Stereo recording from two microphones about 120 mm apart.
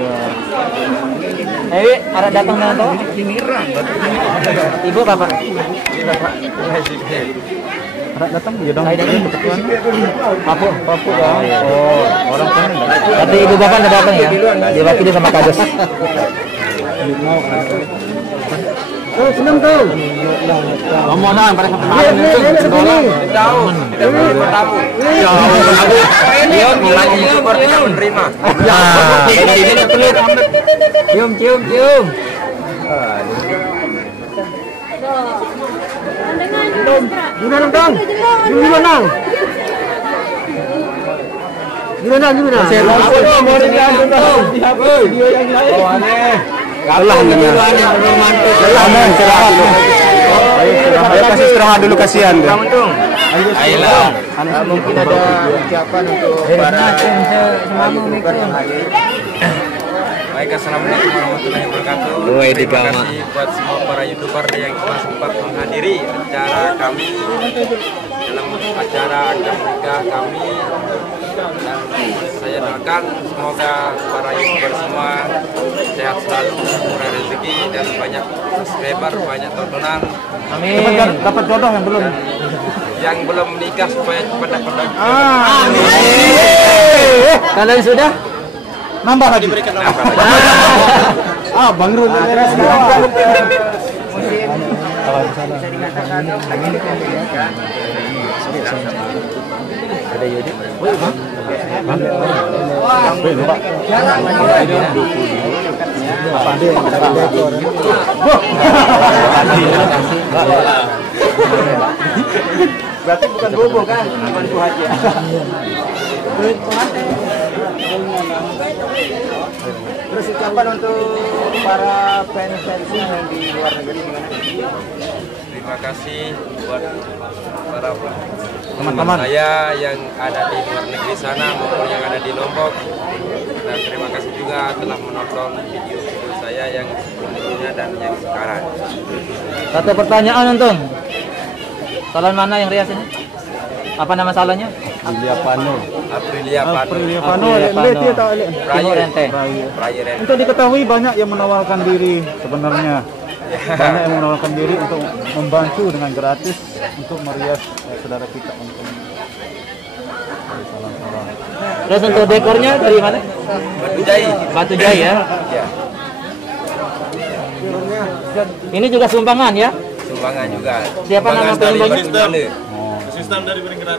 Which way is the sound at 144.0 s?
Centre (ahead or behind).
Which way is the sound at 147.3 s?
25° left (ahead or behind).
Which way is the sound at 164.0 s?
5° left (ahead or behind).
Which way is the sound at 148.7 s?
5° left (ahead or behind).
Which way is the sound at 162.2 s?
15° right (ahead or behind).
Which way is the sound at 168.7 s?
5° left (ahead or behind).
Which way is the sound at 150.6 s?
30° left (ahead or behind).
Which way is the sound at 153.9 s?
25° left (ahead or behind).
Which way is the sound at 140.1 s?
10° left (ahead or behind).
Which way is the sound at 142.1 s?
Centre (ahead or behind).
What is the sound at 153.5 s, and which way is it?
A man's voice, centre (ahead or behind).